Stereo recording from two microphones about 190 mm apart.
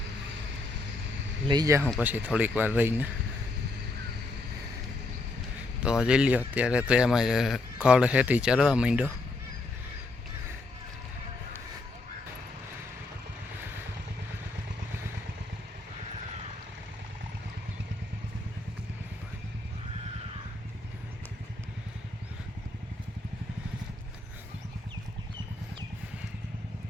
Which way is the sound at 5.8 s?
5° right (ahead or behind).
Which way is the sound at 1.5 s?
20° right (ahead or behind).